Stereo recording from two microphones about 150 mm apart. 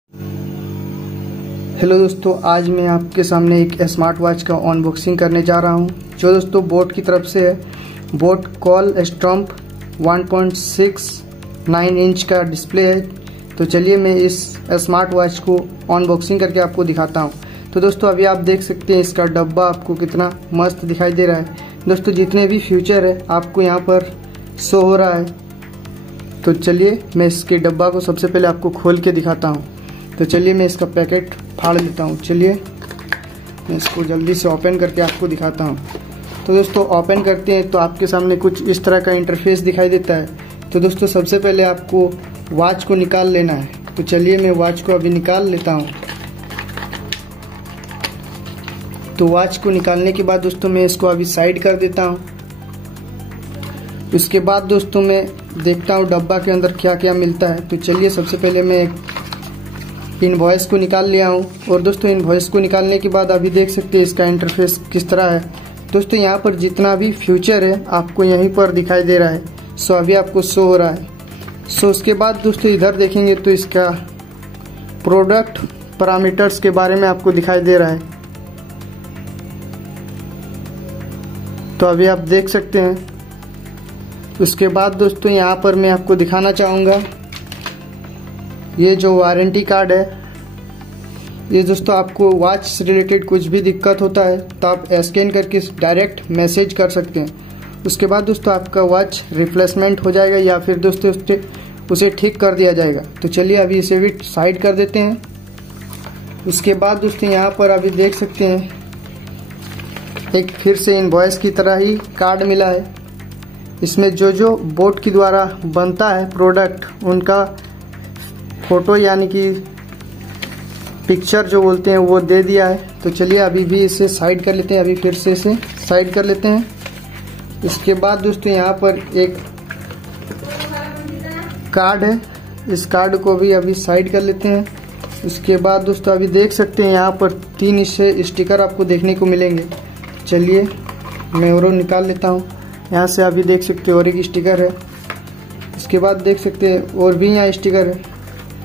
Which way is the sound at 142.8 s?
20° right (ahead or behind).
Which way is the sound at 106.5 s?
50° right (ahead or behind).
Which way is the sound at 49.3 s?
50° right (ahead or behind).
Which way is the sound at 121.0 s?
20° right (ahead or behind).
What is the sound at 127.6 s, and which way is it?
Speech, 40° right (ahead or behind).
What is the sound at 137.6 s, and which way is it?
Speech, 40° right (ahead or behind).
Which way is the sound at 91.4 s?
40° right (ahead or behind).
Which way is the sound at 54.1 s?
35° right (ahead or behind).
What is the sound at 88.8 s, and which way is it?
Speech, 35° right (ahead or behind).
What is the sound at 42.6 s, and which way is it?
Speech, 50° right (ahead or behind).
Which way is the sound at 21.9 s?
35° right (ahead or behind).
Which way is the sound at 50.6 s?
40° right (ahead or behind).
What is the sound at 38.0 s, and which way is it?
Speech, 25° right (ahead or behind).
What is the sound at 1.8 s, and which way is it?
Speech, 40° right (ahead or behind).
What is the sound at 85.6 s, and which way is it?
Speech, 25° right (ahead or behind).